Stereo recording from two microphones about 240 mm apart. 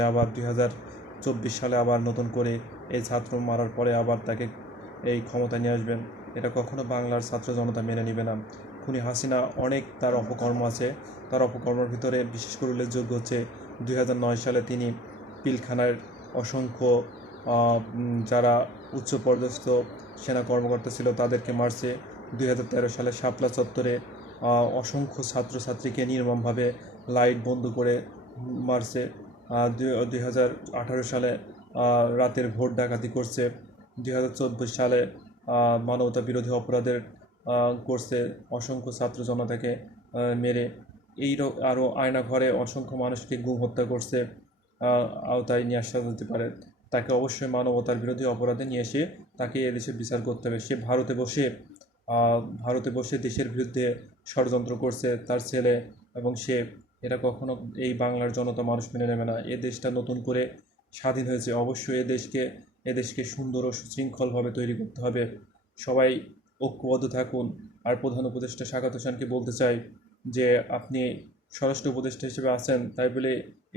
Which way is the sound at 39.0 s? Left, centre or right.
Left.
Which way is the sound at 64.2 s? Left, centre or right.
Centre.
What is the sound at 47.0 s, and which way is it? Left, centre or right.
Speech, left.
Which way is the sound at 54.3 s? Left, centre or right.
Left.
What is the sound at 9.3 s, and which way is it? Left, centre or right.
Speech, left.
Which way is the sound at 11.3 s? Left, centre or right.
Left.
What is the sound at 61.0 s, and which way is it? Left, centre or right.
Speech, left.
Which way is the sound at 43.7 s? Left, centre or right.
Centre.